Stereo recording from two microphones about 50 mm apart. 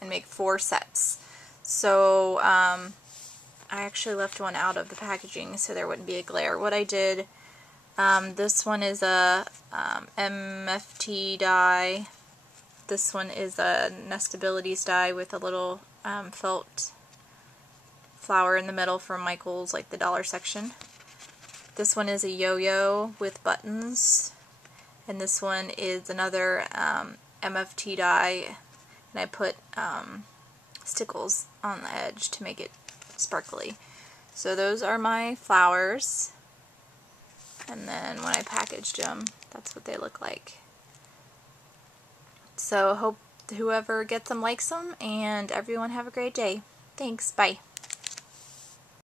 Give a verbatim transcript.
and make four sets. So um, I actually left one out of the packaging so there wouldn't be a glare. What I did, um, this one is a um, M F T die. This one is a Nestabilities die with a little um, felt flower in the middle from Michael's, like the dollar section. This one is a yo-yo with buttons, and this one is another um, M F T die, and I put um, stickles on the edge to make it sparkly. So those are my flowers, and then when I packaged them, that's what they look like. So hope whoever gets them likes them, and everyone have a great day. Thanks, bye.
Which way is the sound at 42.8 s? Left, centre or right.
Centre.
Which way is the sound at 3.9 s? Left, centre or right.
Centre.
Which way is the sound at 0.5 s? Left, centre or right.
Centre.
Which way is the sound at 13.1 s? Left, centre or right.
Centre.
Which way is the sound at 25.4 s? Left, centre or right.
Centre.